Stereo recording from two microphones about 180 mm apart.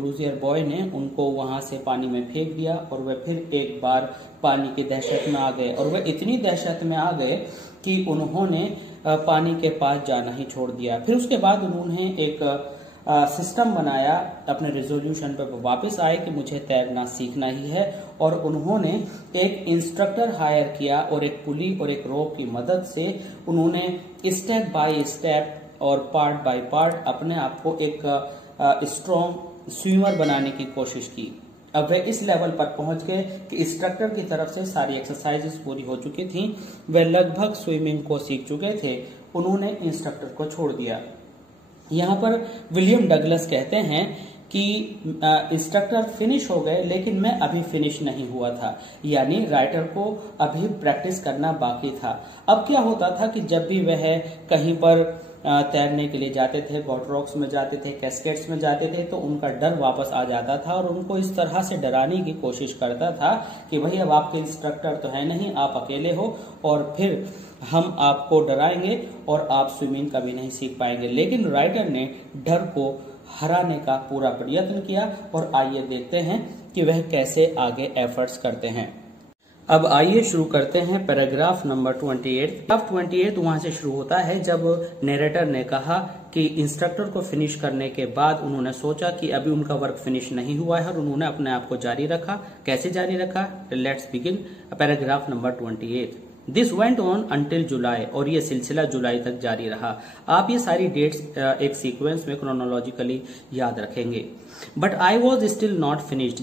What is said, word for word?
क्रूजियर boy ने उनको वहां से पानी में फेंक दिया और वह फिर एक बार पानी की दहशत में आ गए और वह इतनी दहशत में आ गए कि उन्होंने पानी के पास जाना ही छोड़ दिया। फिर उसके बाद उन्होंने एक सिस्टम बनाया, अपने रेजोल्यूशन पर वापस आए कि मुझे तैरना सीखना ही है और उन्होंने एक इंस्ट्रक्टर हायर किया और एक पुली और एक रोप की मदद से उन्होंने स्टेप बाय स्टेप और पार्ट बाय पार्ट अपने आप को एक स्ट्रॉन्ग स्विमर बनाने की कोशिश की। अब वे इस लेवल पर पहुंच गए कि इंस्ट्रक्टर की तरफ से सारी एक्सरसाइजेस पूरी हो चुकी थी, वे लगभग स्विमिंग को सीख चुके थे। उन्होंने इंस्ट्रक्टर को छोड़ दिया। यहाँ पर विलियम डगलस कहते हैं कि इंस्ट्रक्टर फिनिश हो गए लेकिन मैं अभी फिनिश नहीं हुआ था, यानी राइटर को अभी प्रैक्टिस करना बाकी था। अब क्या होता था कि जब भी वह कहीं पर तैरने के लिए जाते थे, गॉट रॉक्स में जाते थे, कैस्केड्स में जाते थे, तो उनका डर वापस आ जाता था और उनको इस तरह से डराने की कोशिश करता था कि भाई अब आपके इंस्ट्रक्टर तो है नहीं, आप अकेले हो और फिर हम आपको डराएंगे और आप स्विमिंग कभी नहीं सीख पाएंगे। लेकिन राइटर ने डर को हराने का पूरा प्रयत्न किया और आइए देखते हैं कि वह कैसे आगे एफर्ट्स करते हैं। अब आइए शुरू करते हैं पैराग्राफ नंबर अट्ठाईस। पैराग्राफ अट्ठाईस वहां से शुरू होता है जब नरेटर ने कहा कि इंस्ट्रक्टर को फिनिश करने के बाद उन्होंने सोचा कि अभी उनका वर्क फिनिश नहीं हुआ है और उन्होंने अपने आप को जारी रखा। कैसे जारी रखा? लेट्स बिगिन पैराग्राफ नंबर अट्ठाईस। दिस वेंट ऑन अंटिल जुलाई, और ये सिलसिला जुलाई तक जारी रहा। आप ये सारी डेट्स एक सीक्वेंस में क्रोनोलॉजिकली याद रखेंगे। But I was still not finished,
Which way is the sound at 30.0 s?
Centre (ahead or behind).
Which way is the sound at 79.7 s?
15° right (ahead or behind).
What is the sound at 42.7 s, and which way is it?
A man's voice, 30° right (ahead or behind).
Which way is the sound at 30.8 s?
30° right (ahead or behind).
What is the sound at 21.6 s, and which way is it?
Speech, 25° right (ahead or behind).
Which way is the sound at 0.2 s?
30° right (ahead or behind).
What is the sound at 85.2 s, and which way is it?
A man's voice, 10° right (ahead or behind).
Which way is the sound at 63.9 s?
25° right (ahead or behind).